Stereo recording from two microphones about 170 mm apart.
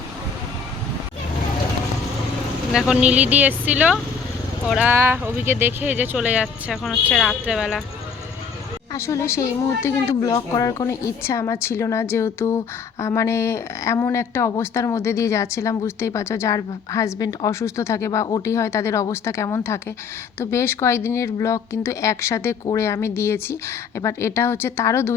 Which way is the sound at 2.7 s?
5° right (ahead or behind).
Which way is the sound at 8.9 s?
15° left (ahead or behind).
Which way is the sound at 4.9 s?
10° right (ahead or behind).